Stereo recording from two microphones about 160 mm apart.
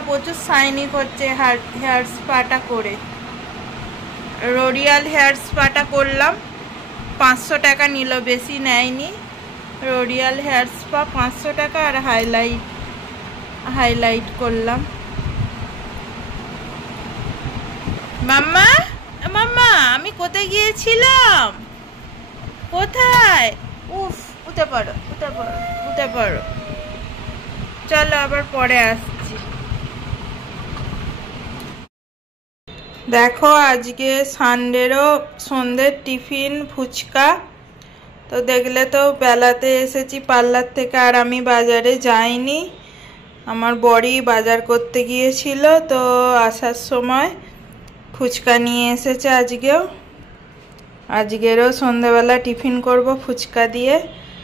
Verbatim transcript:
প্রচুর শাইনি করছে হেয়ার স্পাটা করে। রোরিয়াল হেয়ার স্পাটা করলাম, পাঁচশো টাকা নিল, বেশি নেয়নি। রোরিয়াল হেয়ার স্পা পাঁচশো টাকা। আর হাইলাইট হাইলাইট করলাম। মাম্মা মাম্মা আমি কোথায় গিয়েছিলাম? কোথায়? উফ, উঠে পড়ো উঠে পড়ো উঠে পড়ো। চলো আবার পরে আসছি। দেখো আজকে সানডেরও সন্ধ্যের টিফিন ফুচকা। তো দেখলে তো বেলাতে এসেছি পার্লার থেকে, আর আমি বাজারে যাইনি, আমার বড়ি বাজার করতে গিয়েছিল। তো আসার সময় ফুচকা নিয়ে এসেছে আজকেও। আজকেরও সন্ধ্যাবেলা টিফিন করব ফুচকা দিয়ে।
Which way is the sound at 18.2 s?
30° left (ahead or behind).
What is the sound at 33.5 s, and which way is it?
Speech, centre (ahead or behind).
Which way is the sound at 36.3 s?
Centre (ahead or behind).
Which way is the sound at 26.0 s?
25° left (ahead or behind).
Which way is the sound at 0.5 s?
10° right (ahead or behind).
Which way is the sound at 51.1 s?
5° right (ahead or behind).